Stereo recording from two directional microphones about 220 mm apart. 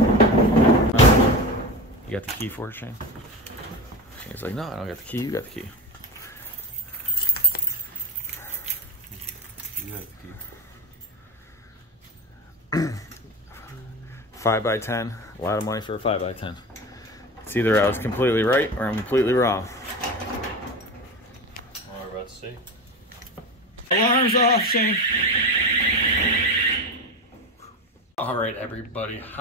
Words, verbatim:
You got the key for it, Shane? He's like, no, I don't got the key. You got the key. You got the key. Five by ten. A lot of money for a five by ten. It's either I was completely right or I'm completely wrong. Well, we're about to see. Alarm's off, Shane. All right, everybody.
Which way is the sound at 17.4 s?
10° left (ahead or behind).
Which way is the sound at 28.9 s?
10° left (ahead or behind).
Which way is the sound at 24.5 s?
45° left (ahead or behind).